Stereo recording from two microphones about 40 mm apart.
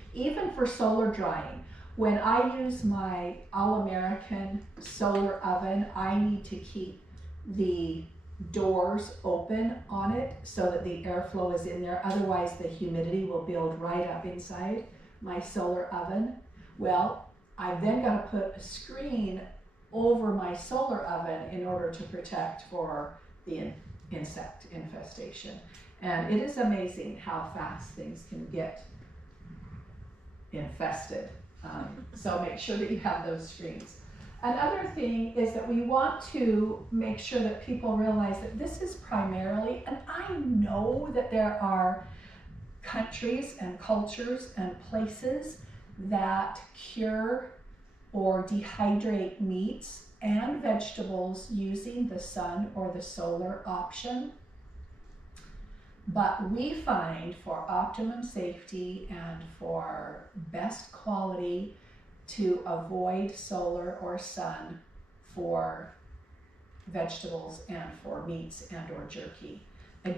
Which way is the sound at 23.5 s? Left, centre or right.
Left.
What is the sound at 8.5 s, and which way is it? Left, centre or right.
A woman's voice, left.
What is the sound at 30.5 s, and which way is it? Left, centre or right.
Speech, left.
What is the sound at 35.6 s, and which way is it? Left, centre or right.
Speech, left.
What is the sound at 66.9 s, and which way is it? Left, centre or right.
Speech, left.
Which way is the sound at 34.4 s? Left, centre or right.
Left.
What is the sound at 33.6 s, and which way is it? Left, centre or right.
Speech, left.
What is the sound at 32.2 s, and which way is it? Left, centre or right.
Speech, left.